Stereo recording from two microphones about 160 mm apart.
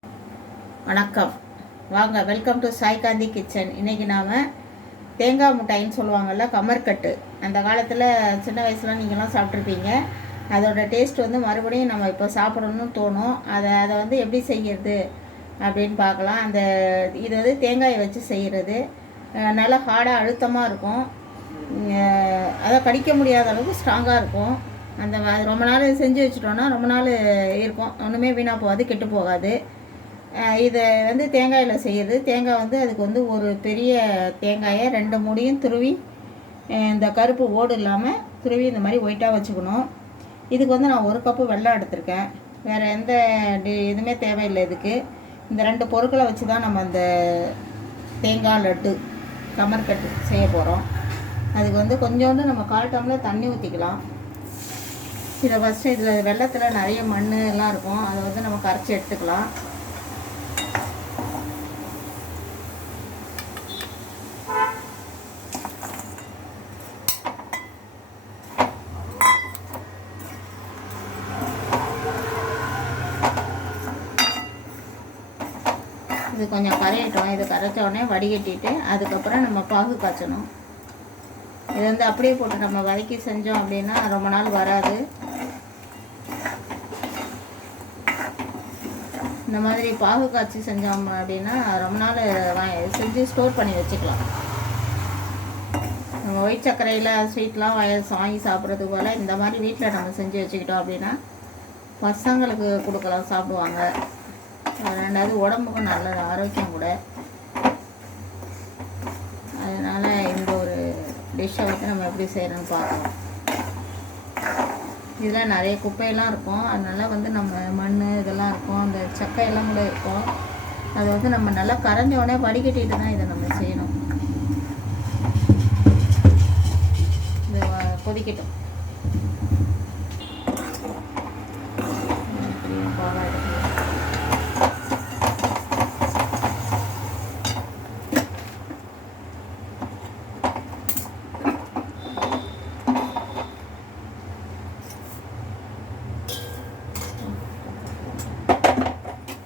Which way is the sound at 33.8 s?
75° left (ahead or behind).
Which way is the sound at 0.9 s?
90° left.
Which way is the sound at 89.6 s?
55° left (ahead or behind).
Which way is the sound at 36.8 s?
65° left (ahead or behind).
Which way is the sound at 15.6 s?
65° left (ahead or behind).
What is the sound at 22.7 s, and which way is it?
A woman's voice, 85° left.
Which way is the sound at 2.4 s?
90° left.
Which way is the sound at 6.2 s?
80° left.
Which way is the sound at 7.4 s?
70° left (ahead or behind).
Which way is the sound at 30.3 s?
85° left.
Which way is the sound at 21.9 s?
80° left.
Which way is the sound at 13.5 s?
65° left (ahead or behind).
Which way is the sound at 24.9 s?
85° left.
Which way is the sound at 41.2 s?
65° left (ahead or behind).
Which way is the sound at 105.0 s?
60° left (ahead or behind).